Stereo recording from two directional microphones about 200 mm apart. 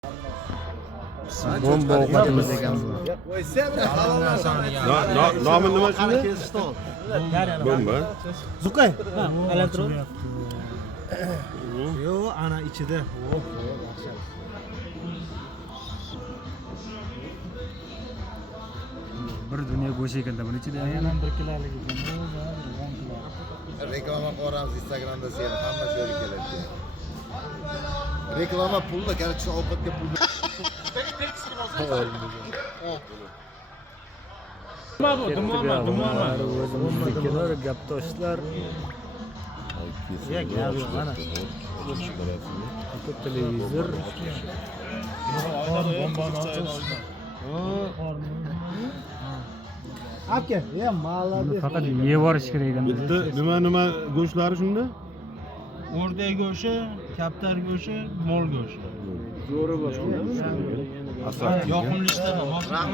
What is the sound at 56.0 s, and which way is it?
Speech, 35° right (ahead or behind).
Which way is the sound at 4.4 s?
35° right (ahead or behind).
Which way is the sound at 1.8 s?
10° right (ahead or behind).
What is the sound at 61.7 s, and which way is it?
Speech, 35° right (ahead or behind).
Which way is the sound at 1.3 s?
20° right (ahead or behind).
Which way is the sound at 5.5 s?
10° left (ahead or behind).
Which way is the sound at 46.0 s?
10° right (ahead or behind).